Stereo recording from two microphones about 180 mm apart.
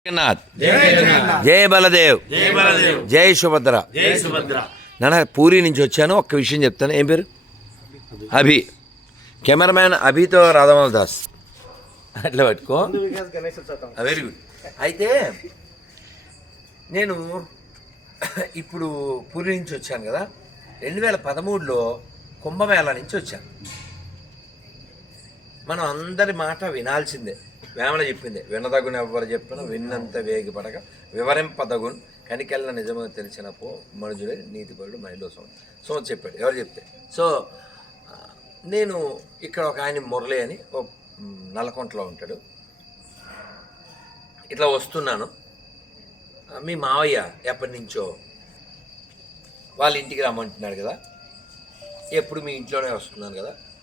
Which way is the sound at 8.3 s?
5° left (ahead or behind).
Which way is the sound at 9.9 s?
10° right (ahead or behind).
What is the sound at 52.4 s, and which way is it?
Speech, centre (ahead or behind).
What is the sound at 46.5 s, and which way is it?
Speech, centre (ahead or behind).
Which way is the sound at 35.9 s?
Centre (ahead or behind).